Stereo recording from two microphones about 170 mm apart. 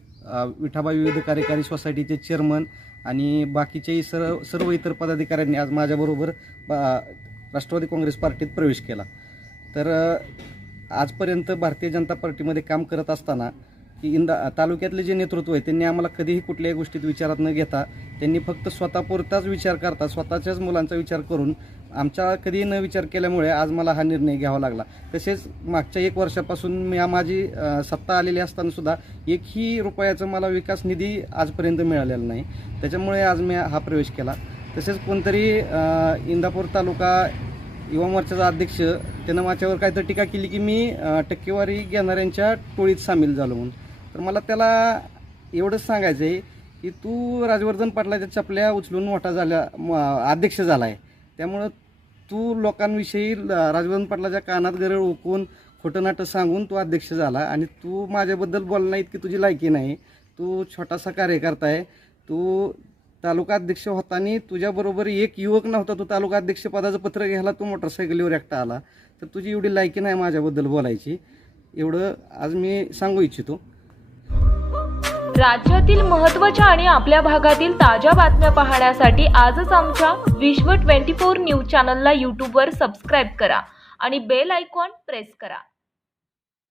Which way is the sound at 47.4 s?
10° right (ahead or behind).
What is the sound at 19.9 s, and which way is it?
Speech, 35° right (ahead or behind).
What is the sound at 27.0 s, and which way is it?
Speech, 10° right (ahead or behind).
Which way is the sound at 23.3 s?
10° right (ahead or behind).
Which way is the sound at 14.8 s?
35° right (ahead or behind).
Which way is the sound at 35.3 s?
35° right (ahead or behind).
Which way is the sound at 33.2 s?
10° right (ahead or behind).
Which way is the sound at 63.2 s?
5° right (ahead or behind).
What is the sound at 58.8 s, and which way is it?
Speech, 30° right (ahead or behind).